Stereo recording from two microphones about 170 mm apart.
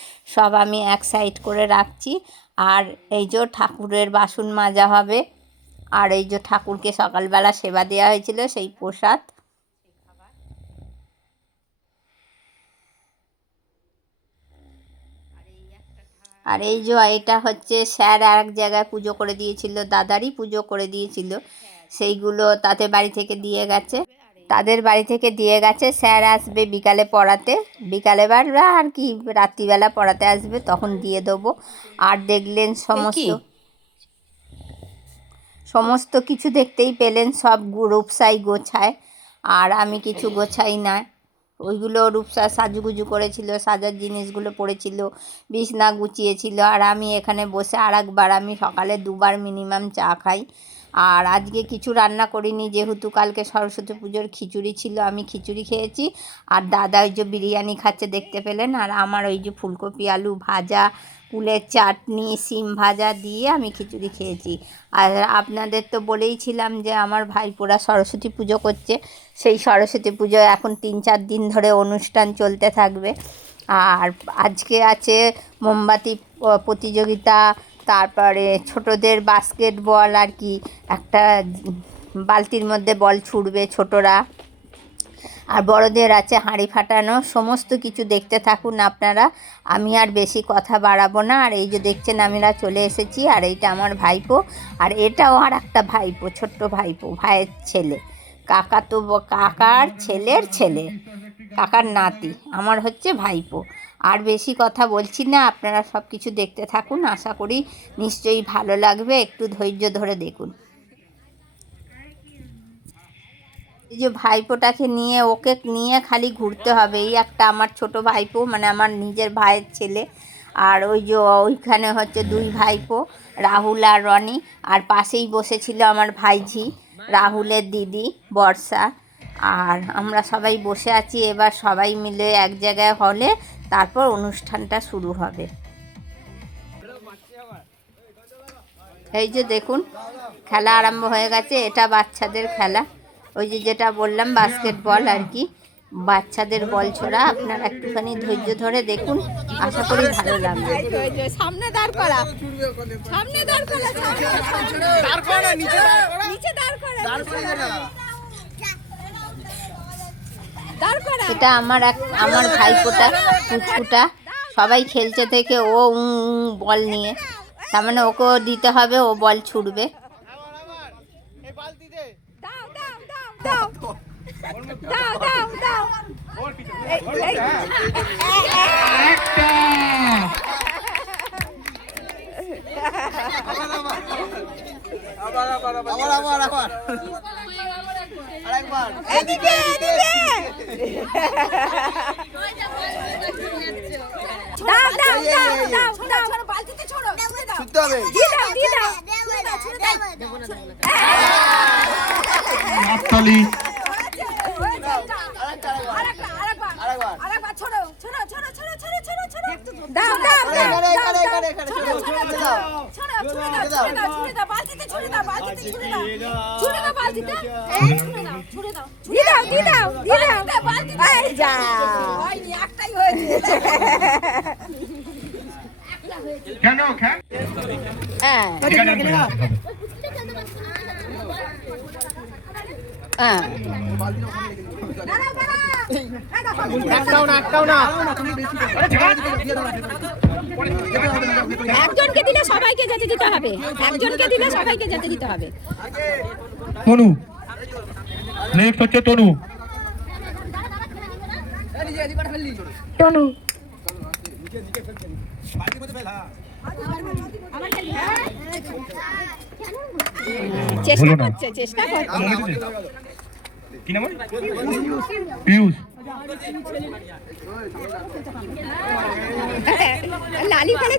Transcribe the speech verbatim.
সব আমি এক সাইড করে রাখছি। আর এই যে ঠাকুরের বাসন মাজা হবে, আর এই যে ঠাকুরকে সকালবেলা সেবা দেওয়া হয়েছিল সেই প্রসাদ। আর এই যে এটা হচ্ছে স্যার আর এক জায়গায় পুজো করে দিয়েছিল, দাদারই পুজো করে দিয়েছিল, সেইগুলো তাদের বাড়ি থেকে দিয়ে গেছে তাদের বাড়ি থেকে দিয়ে গেছে স্যার আসবে বিকালে পড়াতে, বিকালে বেলা আর কি রাত্রিবেলা পড়াতে আসবে, তখন দিয়ে দেবো। আর দেখলেন সমস্ত সমস্ত কিছু দেখতেই পেলেন, সব রূপসাই গোছায়, আর আমি কিছু গোছাই না। ওইগুলো রূপসা সাজুগুজু করেছিল, সাজার জিনিসগুলো পড়েছিল, বিছনা গুছিয়েছিল, আর আমি এখানে বসে আর একবার আমি সকালে দুবার মিনিমাম চা খাই। আর আজকে কিছু রান্না করিনি, যেহেতু কালকে সরস্বতী পুজোর খিচুড়ি ছিল, আমি খিচুড়ি খেয়েছি। আর দাদা ওই যে বিরিয়ানি খাচ্ছে দেখতে পেলেন, আর আমার ওই যে ফুলকপি আলু ভাজা, কুলের চাটনি, সিম ভাজা দিয়ে আমি খিচুড়ি খেয়েছি। আর আপনাদের তো বলেইছিলাম যে আমার ভাইপোরা সরস্বতী পুজো করছে, সেই সরস্বতী পুজো এখন তিন চার দিন ধরে অনুষ্ঠান চলতে থাকবে। আর আজকে আছে মোমবাতি প্রতিযোগিতা, তারপরে ছোটদের বাস্কেটবল, আর কি একটা বালতির মধ্যে বল ছুড়বে ছোটরা, আর বড়দের আছে হাঁড়ি ফাটানো, সমস্ত কিছু দেখতে থাকুন আপনারা। আমি আর বেশি কথা বাড়াবো না। আর এই যে দেখছেন আমরা চলে এসেছি, আর এইটা আমার ভাইপো, আর এটাও আর একটা ভাইপো, ছোট্ট ভাইপো, ভাইয়ের ছেলে, কাকা তো কাকার ছেলের ছেলে, কাকার নাতি, আমার হচ্ছে ভাইপো। আর বেশি কথা বলছি না, আপনারা সব কিছু দেখতে থাকুন, আশা করি নিশ্চয়ই ভালো লাগবে, একটু ধৈর্য ধরে দেখুন। এই যে ভাইপোটাকে নিয়ে ওকে নিয়ে খালি ঘুরতে হবে, এই একটা আমার ছোট ভাইপো, মানে আমার নিজের ভাইয়ের ছেলে। আর ওই যে ওইখানে হচ্ছে দুই ভাইপো, রাহুল আর রনি, আর পাশেই বসেছিল আমার ভাইঝি রাহুলের দিদি বর্ষা। আর আমরা সবাই বসে আছি, এবার সবাই মিলে এক জায়গায় হলে তারপর অনুষ্ঠানটা শুরু হবে। এই যে দেখুন খেলা আরম্ভ হয়ে গেছে, এটা বাচ্চাদের খেলা, ওই যে যেটা বললাম বাস্কেটবল, আর কি বাচ্চাদের বল ছোড়া। আপনারা একটুখানি ধৈর্য ধরে দেখুন, আশা করি ভালো লাগবে। সামনে দাঁড় করা, সামনে দাঁড় করা, দাঁড় করা, নিচে দাঁড় করা, নিচে দাঁড় করা, দাঁড় করা। এটা আমার এক আমার ভাইপোটা কুচকুটা, সবাই খেলছে থেকে ও বল নিয়ে, তার মানে ওকেও দিতে হবে, ও বল ছুটবে। একজনকে দিলে সবাইকে যেতে দিতে হবে, একজনকে দিলে সবাইকে যেতে দিতে হবে। তনু নেক্সট হচ্ছে তনু, তনু চেষ্টা করছে চেষ্টা করছে কি নাম পিয়ুষ লালি ফেলে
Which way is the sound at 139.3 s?
20° right (ahead or behind).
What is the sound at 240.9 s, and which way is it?
Speech, 50° left (ahead or behind).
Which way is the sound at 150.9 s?
25° left (ahead or behind).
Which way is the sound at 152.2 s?
70° left (ahead or behind).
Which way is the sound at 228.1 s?
30° left (ahead or behind).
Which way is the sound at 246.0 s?
15° left (ahead or behind).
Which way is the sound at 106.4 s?
20° right (ahead or behind).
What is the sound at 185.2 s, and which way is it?
Speech, 10° left (ahead or behind).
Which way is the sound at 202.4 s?
15° left (ahead or behind).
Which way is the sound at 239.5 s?
15° left (ahead or behind).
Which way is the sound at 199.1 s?
75° left (ahead or behind).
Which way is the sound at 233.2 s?
25° left (ahead or behind).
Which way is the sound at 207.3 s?
20° left (ahead or behind).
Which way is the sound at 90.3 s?
20° right (ahead or behind).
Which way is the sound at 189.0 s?
Centre (ahead or behind).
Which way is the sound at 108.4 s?
20° right (ahead or behind).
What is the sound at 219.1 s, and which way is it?
A woman's voice, 15° left (ahead or behind).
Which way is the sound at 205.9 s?
15° left (ahead or behind).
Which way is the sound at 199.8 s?
60° left (ahead or behind).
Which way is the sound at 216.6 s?
5° left (ahead or behind).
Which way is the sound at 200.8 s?
10° left (ahead or behind).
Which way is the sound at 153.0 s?
35° left (ahead or behind).